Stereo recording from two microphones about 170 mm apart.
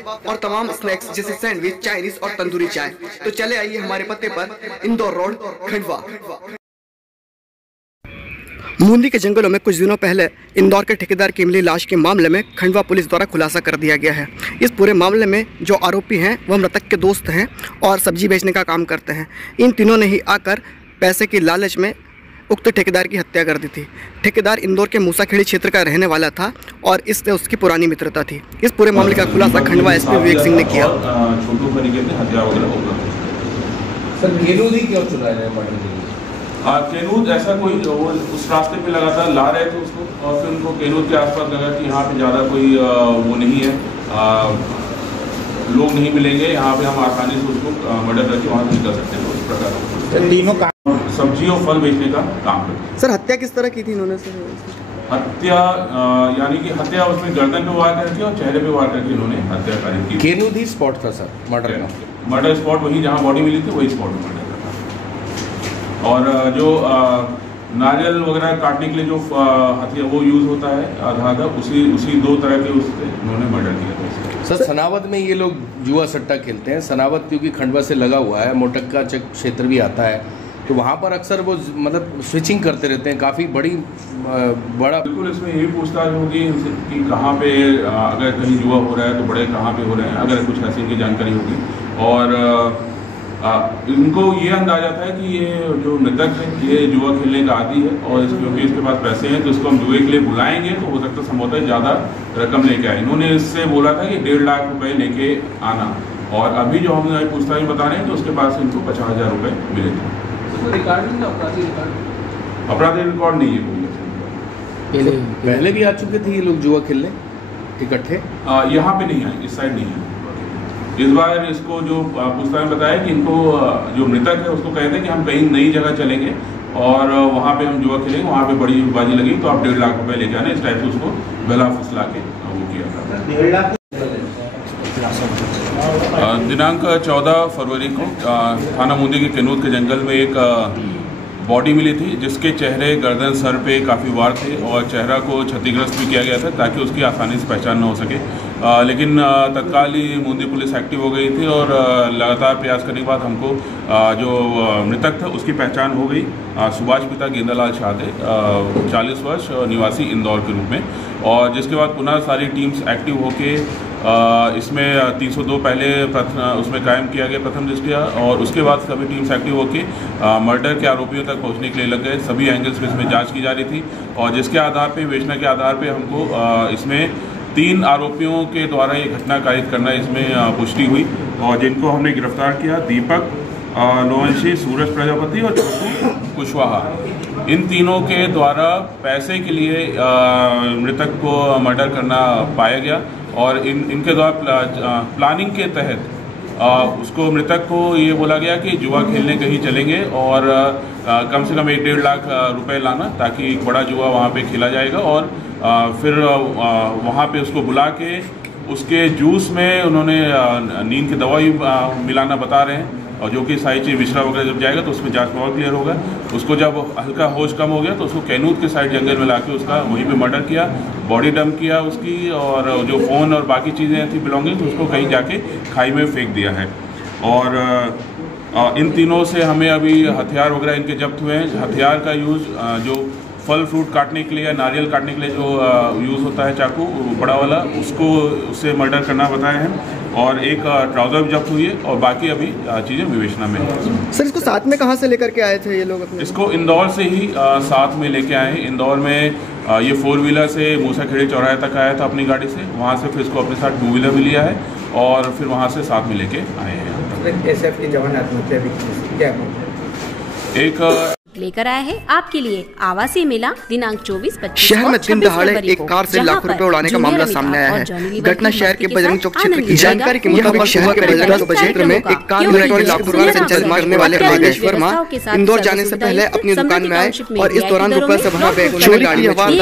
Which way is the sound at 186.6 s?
Centre (ahead or behind).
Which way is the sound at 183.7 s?
5° right (ahead or behind).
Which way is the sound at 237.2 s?
Centre (ahead or behind).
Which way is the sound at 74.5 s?
55° left (ahead or behind).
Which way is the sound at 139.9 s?
Centre (ahead or behind).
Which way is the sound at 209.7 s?
5° right (ahead or behind).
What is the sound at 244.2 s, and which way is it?
A man's voice, centre (ahead or behind).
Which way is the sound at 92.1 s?
5° left (ahead or behind).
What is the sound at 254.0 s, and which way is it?
A man's voice, centre (ahead or behind).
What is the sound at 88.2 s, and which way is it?
A man's voice, 5° left (ahead or behind).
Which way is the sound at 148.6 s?
Centre (ahead or behind).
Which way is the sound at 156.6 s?
Centre (ahead or behind).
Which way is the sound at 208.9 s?
5° right (ahead or behind).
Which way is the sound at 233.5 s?
Centre (ahead or behind).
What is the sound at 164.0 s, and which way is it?
A man's voice, centre (ahead or behind).